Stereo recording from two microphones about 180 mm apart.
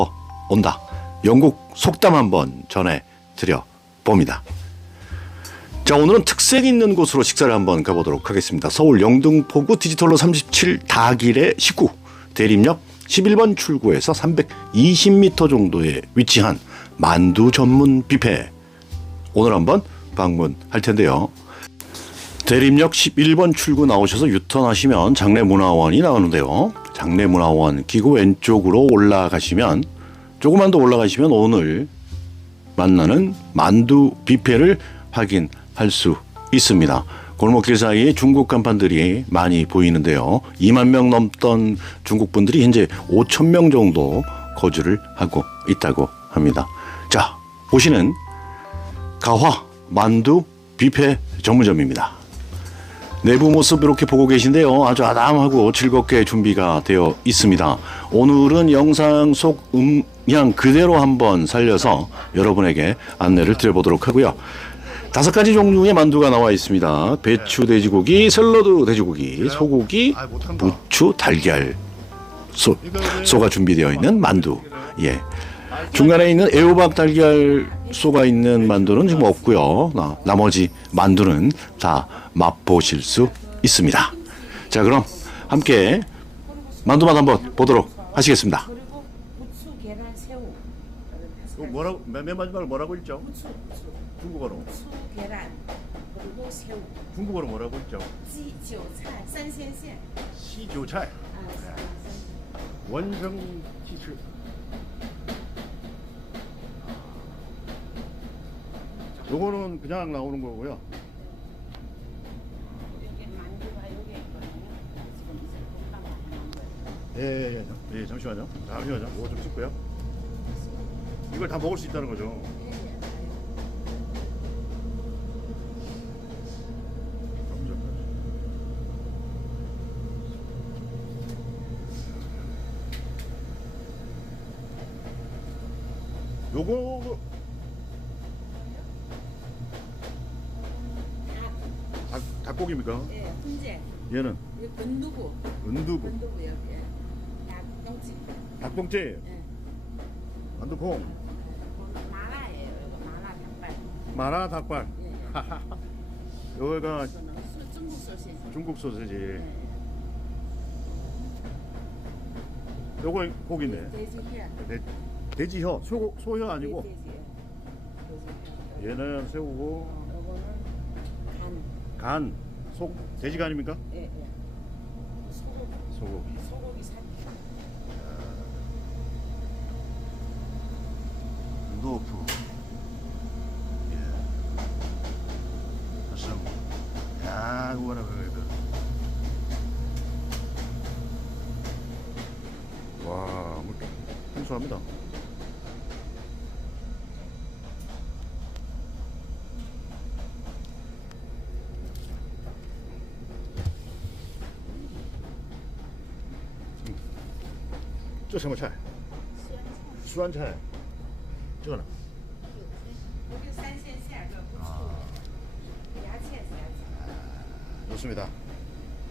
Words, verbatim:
어, 온다. 영국 속담 한번 전해드려 봅니다. 자, 오늘은 특색 있는 곳으로 식사를 한번 가보도록 하겠습니다. 서울 영등포구 디지털로 삼십칠 다길의 십구 대림역 십일 번 출구에서 삼백이십 미터 정도에 위치한 만두 전문 뷔페, 오늘 한번 방문할 텐데요. 대림역 십일 번 출구 나오셔서 유턴하시면 장례문화원이 나오는데요. 장례문화원 기구 왼쪽으로 올라가시면, 조금만 더 올라가시면 오늘 만나는 만두 뷔페를 확인할 수 있습니다. 골목길 사이에 중국 간판들이 많이 보이는데요. 이만 명 넘던 중국 분들이 현재 오천 명 정도 거주를 하고 있다고 합니다. 자, 보시는 가화 만두 뷔페 전문점입니다. 내부 모습 이렇게 보고 계신데요. 아주 아담하고 즐겁게 준비가 되어 있습니다. 오늘은 영상 속 음향 그대로 한번 살려서 여러분에게 안내를 드려보도록 하고요. 다섯 가지 종류의 만두가 나와 있습니다. 배추 돼지고기, 샐러드 돼지고기, 소고기, 부추, 달걀, 소, 소가 준비되어 있는 만두. 예. 중간에 있는 애호박 달걀 소가 있는 만두는 지금 없고요. 나, 나머지 만두는 다 맛보실 수 있습니다. 자, 그럼 함께 만두맛 한번 보도록 하시겠습니다. 부추, 계란, 새우. 뭐라고, 맨 마지막으로 뭐라고 읽죠? 부추, 부추. 중국어로. 부추, 계란, 그리고 새우. 중국어로 뭐라고 읽죠? 시지오차이, 산센센. 시지오차이. 원정 기술. 요거는 그냥 나오는 거고요. 예예예. 예, 예, 잠시만요. 잠시만요. 이거 좀 찍고요. 이걸 다 먹을 수 있다는 거죠. 요거 닭, 닭고기입니까? 예, 훈제. 얘는? 은두부. 은두부. 은두부요. 예. 닭똥집. 닭똥집. 예. 만두콩. 예. 마라예요. 마라 닭발. 마라 닭발. 예. 여기가 중국 소시지. 중국 소시지. 예. 요거 고기네. 돼지혀. 돼, 돼지혀. 소, 소혀 아니고. 돼지, 돼지. 얘는 새우고. 간, 소, 돼지 간입니까? 예, 예. 소고기. 소고기. 소고기 살. 노프. 예. 무슨, 야, 그거나 그거. 와, 뭐, 풍수합니다.这什么菜？酸菜。这个呢？这个三鲜馅，这不醋。牙签馅。좋습니다.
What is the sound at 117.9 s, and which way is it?
Speech, centre (ahead or behind).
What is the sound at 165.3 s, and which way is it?
Speech, 15° left (ahead or behind).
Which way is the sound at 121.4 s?
Centre (ahead or behind).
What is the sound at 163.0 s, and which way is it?
Speech, 10° left (ahead or behind).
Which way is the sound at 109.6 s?
5° left (ahead or behind).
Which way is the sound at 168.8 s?
10° left (ahead or behind).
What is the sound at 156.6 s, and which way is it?
Speech, 5° left (ahead or behind).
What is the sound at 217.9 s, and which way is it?
Speech, 5° left (ahead or behind).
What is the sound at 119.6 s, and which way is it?
Speech, 10° right (ahead or behind).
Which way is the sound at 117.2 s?
20° left (ahead or behind).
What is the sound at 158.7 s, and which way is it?
Speech, centre (ahead or behind).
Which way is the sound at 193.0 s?
5° left (ahead or behind).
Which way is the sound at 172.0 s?
10° right (ahead or behind).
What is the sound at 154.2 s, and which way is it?
Speech, 10° left (ahead or behind).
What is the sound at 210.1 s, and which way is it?
Speech, 10° left (ahead or behind).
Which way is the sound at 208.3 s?
5° left (ahead or behind).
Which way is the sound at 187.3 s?
5° left (ahead or behind).